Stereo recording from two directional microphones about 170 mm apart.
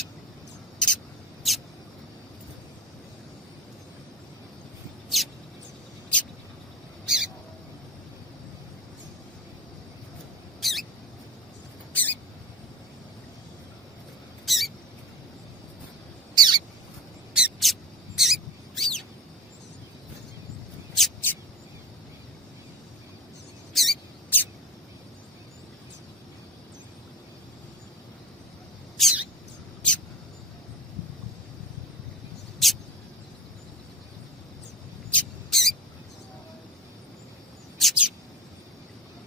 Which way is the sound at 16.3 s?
25° right (ahead or behind).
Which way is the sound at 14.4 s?
Centre (ahead or behind).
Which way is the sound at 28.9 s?
5° right (ahead or behind).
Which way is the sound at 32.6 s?
Centre (ahead or behind).